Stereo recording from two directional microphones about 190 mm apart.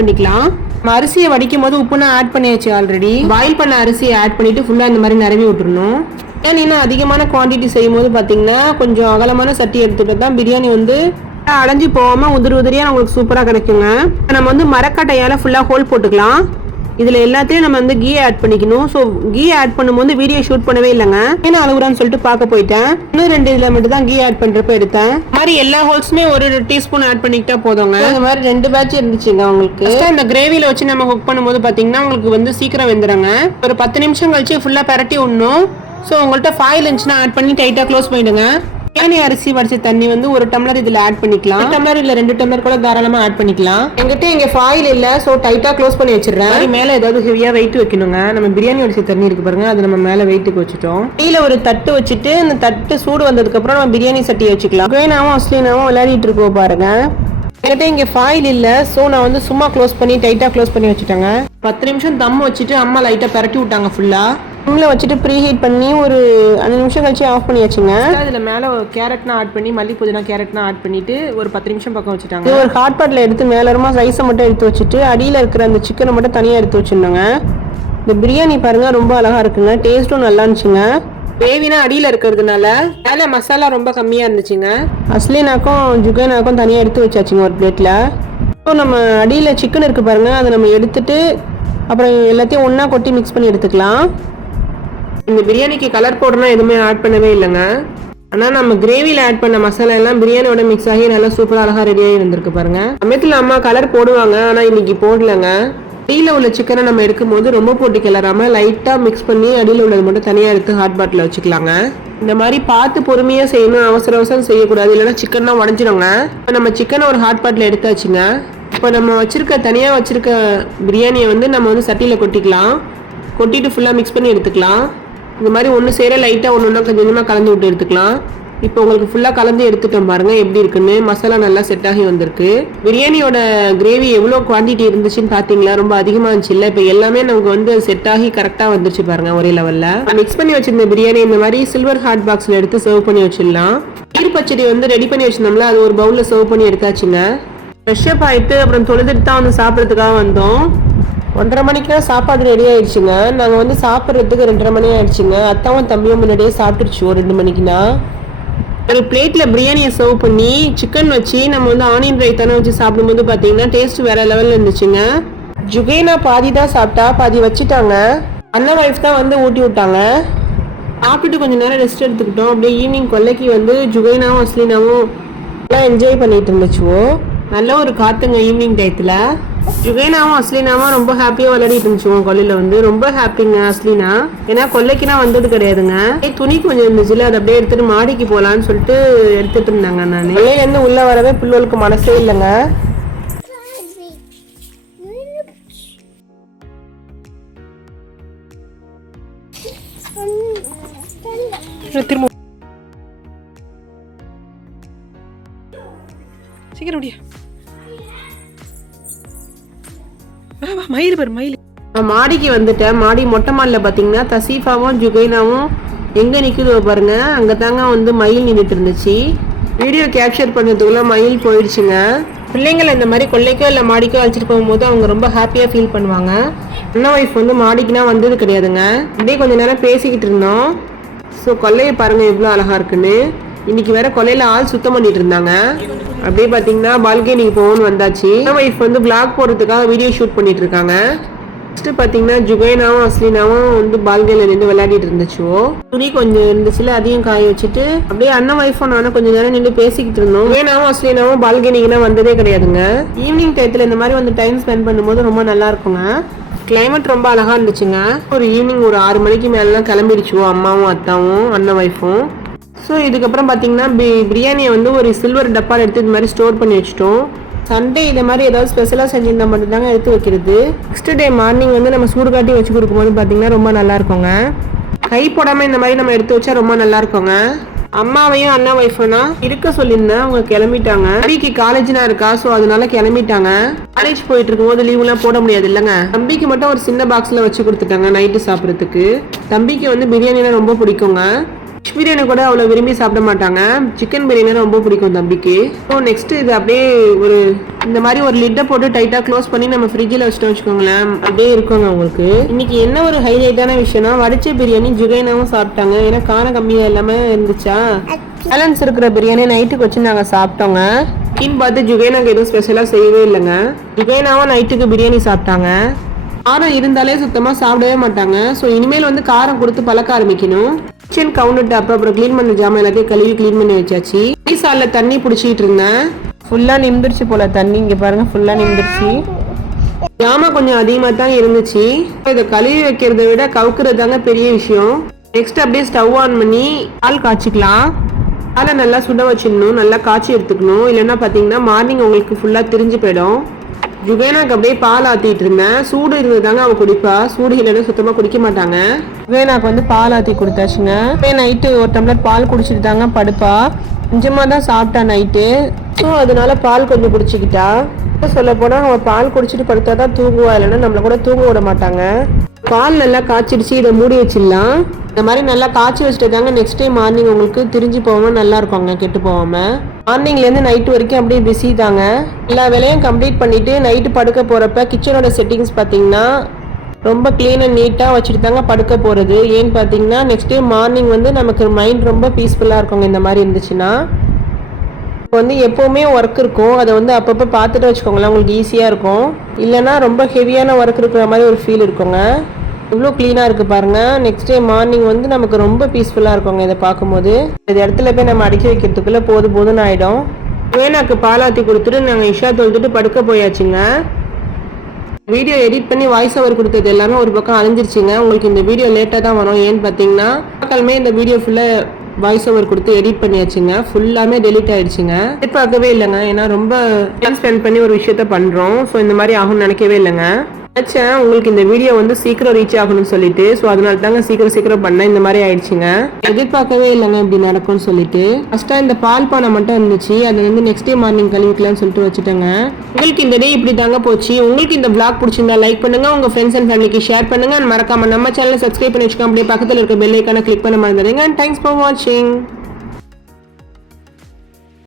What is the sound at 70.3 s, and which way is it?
A woman's voice, 20° right (ahead or behind).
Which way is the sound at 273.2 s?
15° right (ahead or behind).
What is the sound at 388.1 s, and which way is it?
Speech, 5° right (ahead or behind).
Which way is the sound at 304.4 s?
25° right (ahead or behind).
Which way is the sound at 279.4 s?
15° right (ahead or behind).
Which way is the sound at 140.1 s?
15° right (ahead or behind).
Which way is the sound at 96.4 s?
10° right (ahead or behind).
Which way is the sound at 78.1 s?
15° right (ahead or behind).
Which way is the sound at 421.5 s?
15° right (ahead or behind).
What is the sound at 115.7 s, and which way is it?
A man's voice, 15° right (ahead or behind).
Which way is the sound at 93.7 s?
15° right (ahead or behind).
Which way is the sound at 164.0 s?
25° right (ahead or behind).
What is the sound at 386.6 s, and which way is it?
Speech, centre (ahead or behind).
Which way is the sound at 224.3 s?
20° right (ahead or behind).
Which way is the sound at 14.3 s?
5° right (ahead or behind).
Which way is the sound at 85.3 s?
20° right (ahead or behind).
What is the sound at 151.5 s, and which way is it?
A woman's voice, 20° right (ahead or behind).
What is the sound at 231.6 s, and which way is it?
A woman's voice, 15° right (ahead or behind).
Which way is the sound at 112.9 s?
10° right (ahead or behind).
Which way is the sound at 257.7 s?
25° right (ahead or behind).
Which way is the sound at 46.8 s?
20° right (ahead or behind).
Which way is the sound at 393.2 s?
20° right (ahead or behind).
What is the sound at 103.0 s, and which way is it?
A woman's voice, 5° right (ahead or behind).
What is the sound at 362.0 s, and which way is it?
A woman's voice, 15° right (ahead or behind).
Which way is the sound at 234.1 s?
20° right (ahead or behind).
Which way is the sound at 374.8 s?
20° right (ahead or behind).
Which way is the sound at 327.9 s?
10° right (ahead or behind).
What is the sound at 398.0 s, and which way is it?
A man's voice, 15° right (ahead or behind).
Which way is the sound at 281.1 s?
15° right (ahead or behind).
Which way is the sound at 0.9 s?
20° right (ahead or behind).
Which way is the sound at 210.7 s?
Centre (ahead or behind).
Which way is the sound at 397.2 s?
15° right (ahead or behind).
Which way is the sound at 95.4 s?
20° right (ahead or behind).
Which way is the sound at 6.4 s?
25° right (ahead or behind).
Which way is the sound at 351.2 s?
20° right (ahead or behind).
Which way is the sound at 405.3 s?
15° right (ahead or behind).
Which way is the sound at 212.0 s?
15° right (ahead or behind).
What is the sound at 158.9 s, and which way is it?
A woman's voice, 25° right (ahead or behind).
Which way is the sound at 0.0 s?
35° right (ahead or behind).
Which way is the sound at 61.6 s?
30° right (ahead or behind).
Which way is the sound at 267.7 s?
25° right (ahead or behind).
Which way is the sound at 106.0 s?
20° right (ahead or behind).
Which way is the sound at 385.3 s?
20° right (ahead or behind).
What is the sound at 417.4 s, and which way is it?
A man's voice, 10° right (ahead or behind).